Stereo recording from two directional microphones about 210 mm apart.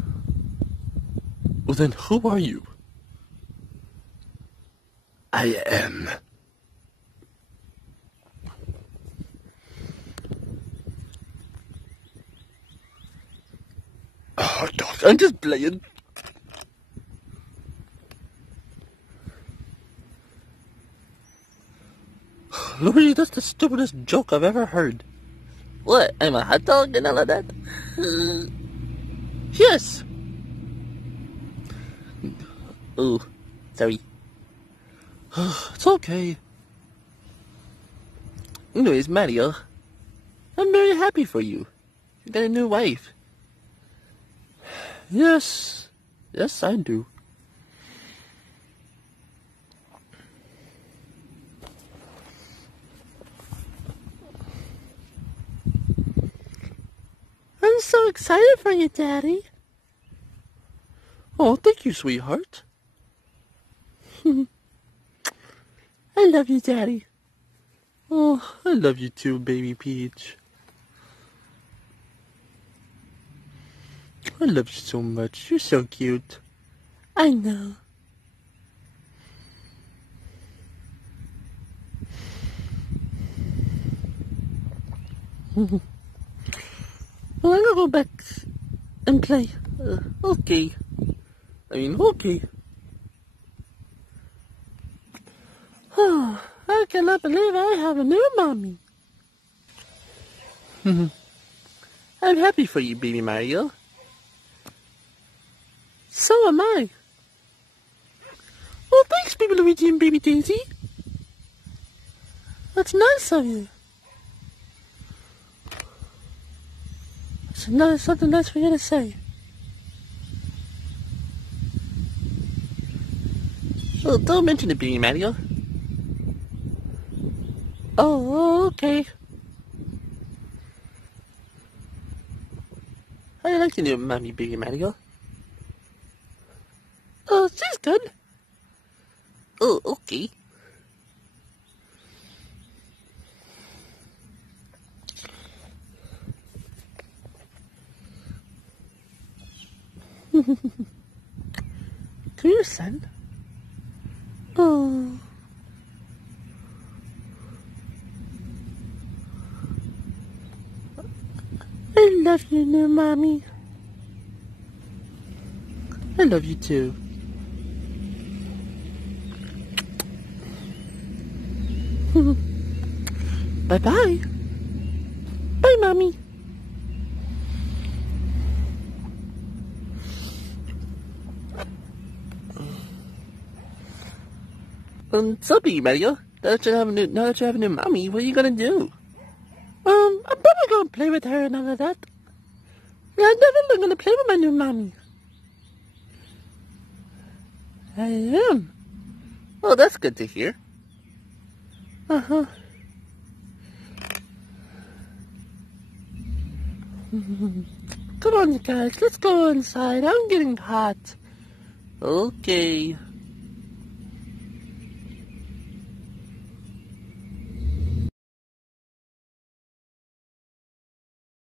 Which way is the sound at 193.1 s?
5° right (ahead or behind).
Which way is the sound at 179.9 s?
20° right (ahead or behind).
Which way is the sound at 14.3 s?
5° right (ahead or behind).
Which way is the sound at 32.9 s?
5° right (ahead or behind).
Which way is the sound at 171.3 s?
45° right (ahead or behind).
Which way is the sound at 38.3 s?
Centre (ahead or behind).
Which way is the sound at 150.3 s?
Centre (ahead or behind).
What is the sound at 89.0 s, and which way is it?
Speech, centre (ahead or behind).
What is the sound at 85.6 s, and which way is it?
Speech, centre (ahead or behind).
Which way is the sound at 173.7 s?
Centre (ahead or behind).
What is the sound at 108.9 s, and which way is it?
Speech, 5° right (ahead or behind).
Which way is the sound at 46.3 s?
5° right (ahead or behind).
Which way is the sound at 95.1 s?
10° right (ahead or behind).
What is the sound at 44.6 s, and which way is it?
Gasp, 5° right (ahead or behind).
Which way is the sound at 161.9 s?
10° right (ahead or behind).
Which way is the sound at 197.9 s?
5° right (ahead or behind).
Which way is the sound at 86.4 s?
5° right (ahead or behind).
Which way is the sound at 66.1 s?
Centre (ahead or behind).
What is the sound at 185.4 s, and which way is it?
Speech, 5° right (ahead or behind).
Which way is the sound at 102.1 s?
5° right (ahead or behind).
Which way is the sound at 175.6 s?
5° right (ahead or behind).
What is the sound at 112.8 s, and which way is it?
Speech, centre (ahead or behind).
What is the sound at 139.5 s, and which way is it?
Speech, centre (ahead or behind).